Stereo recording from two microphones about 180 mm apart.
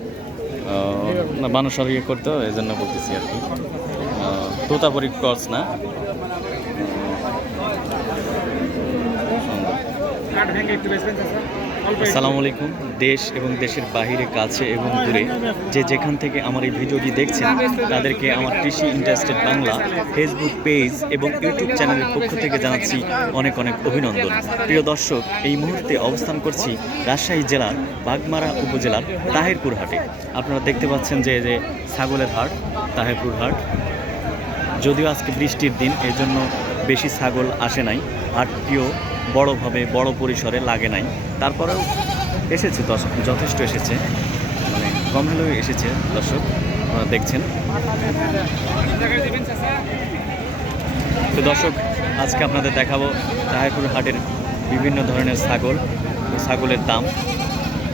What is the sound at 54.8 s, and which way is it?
Speech, 5° left (ahead or behind).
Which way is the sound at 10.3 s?
85° left.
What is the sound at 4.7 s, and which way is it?
Speech, 5° left (ahead or behind).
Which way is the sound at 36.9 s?
10° left (ahead or behind).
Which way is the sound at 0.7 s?
5° left (ahead or behind).